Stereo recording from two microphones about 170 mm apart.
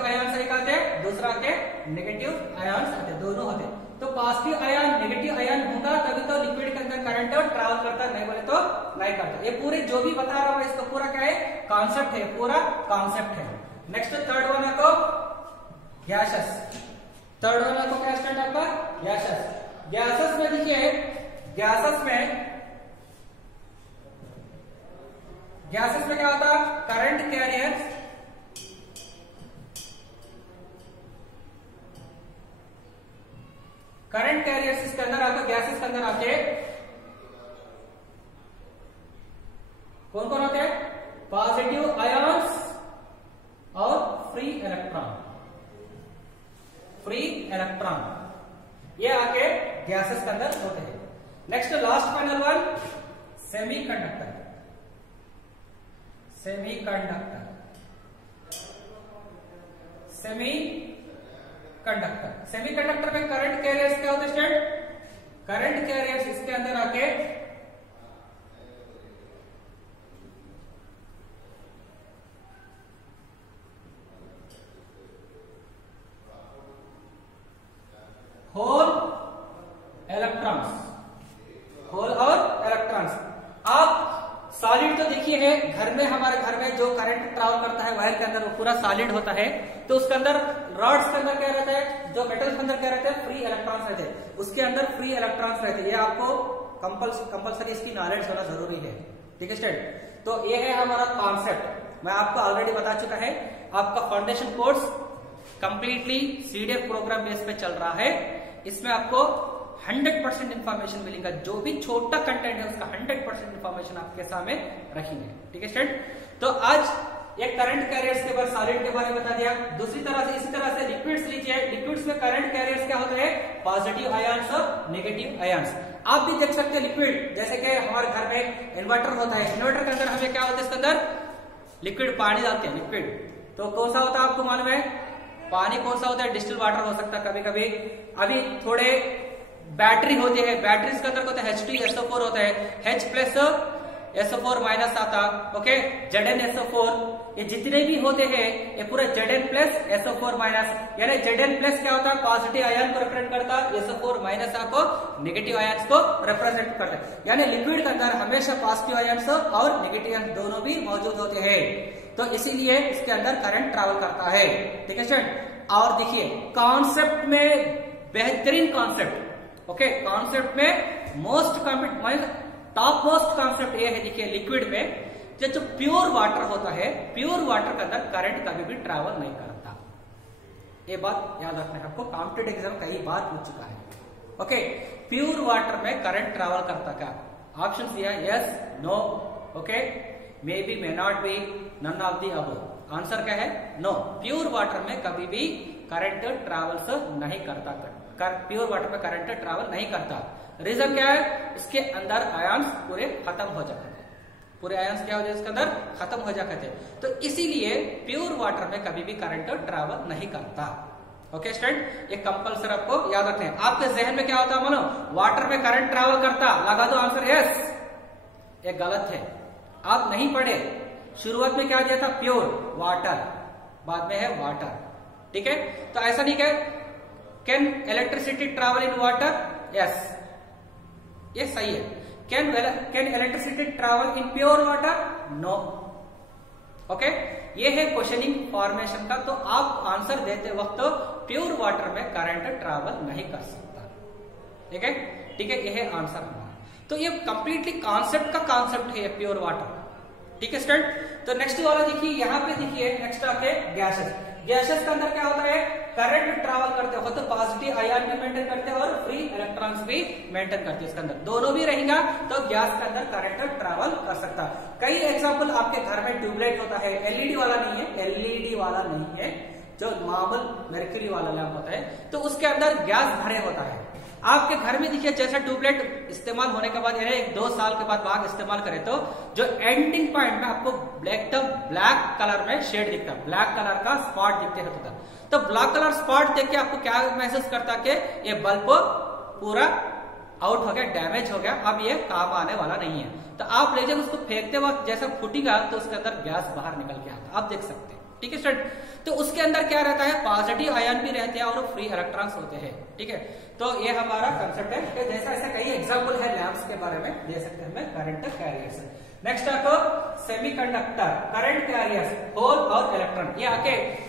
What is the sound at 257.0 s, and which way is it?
A woman's voice, centre (ahead or behind).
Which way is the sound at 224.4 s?
5° left (ahead or behind).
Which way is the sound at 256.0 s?
10° left (ahead or behind).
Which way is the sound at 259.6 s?
5° right (ahead or behind).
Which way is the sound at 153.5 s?
Centre (ahead or behind).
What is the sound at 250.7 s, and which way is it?
A woman's voice, centre (ahead or behind).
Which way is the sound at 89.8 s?
5° right (ahead or behind).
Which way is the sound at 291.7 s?
5° left (ahead or behind).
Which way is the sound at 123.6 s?
Centre (ahead or behind).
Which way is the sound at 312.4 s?
Centre (ahead or behind).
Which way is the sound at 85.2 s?
25° left (ahead or behind).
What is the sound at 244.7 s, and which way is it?
A woman's voice, 5° left (ahead or behind).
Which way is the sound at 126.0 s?
15° left (ahead or behind).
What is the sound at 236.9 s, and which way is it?
A woman's voice, 5° left (ahead or behind).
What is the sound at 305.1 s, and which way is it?
A woman's voice, 10° left (ahead or behind).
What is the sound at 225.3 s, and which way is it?
A woman's voice, centre (ahead or behind).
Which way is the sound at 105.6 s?
5° left (ahead or behind).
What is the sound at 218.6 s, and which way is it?
A man's voice, 10° left (ahead or behind).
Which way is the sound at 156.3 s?
15° left (ahead or behind).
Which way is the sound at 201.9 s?
10° left (ahead or behind).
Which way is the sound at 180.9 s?
10° left (ahead or behind).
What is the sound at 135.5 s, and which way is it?
A woman's voice, 5° left (ahead or behind).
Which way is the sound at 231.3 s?
Centre (ahead or behind).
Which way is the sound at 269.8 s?
20° left (ahead or behind).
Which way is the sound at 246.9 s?
Centre (ahead or behind).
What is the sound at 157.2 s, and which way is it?
A man's voice, 20° left (ahead or behind).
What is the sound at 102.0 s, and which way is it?
A man's voice, 15° right (ahead or behind).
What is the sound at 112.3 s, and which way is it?
A man's voice, 10° left (ahead or behind).